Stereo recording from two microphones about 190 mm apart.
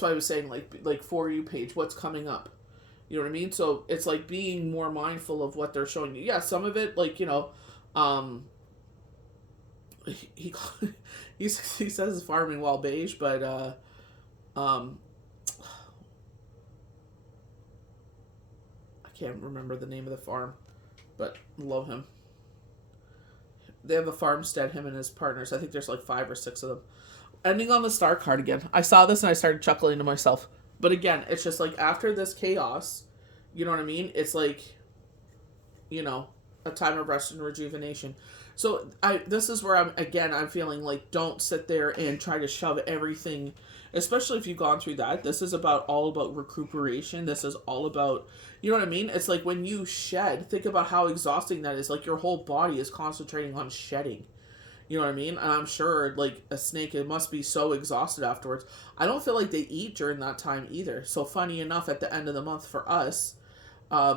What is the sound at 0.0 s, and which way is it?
Speech, 20° right (ahead or behind).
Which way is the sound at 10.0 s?
25° right (ahead or behind).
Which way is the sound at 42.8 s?
25° right (ahead or behind).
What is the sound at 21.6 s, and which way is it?
Speech, 20° right (ahead or behind).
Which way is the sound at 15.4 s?
25° right (ahead or behind).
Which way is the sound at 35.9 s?
20° right (ahead or behind).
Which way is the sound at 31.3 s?
20° right (ahead or behind).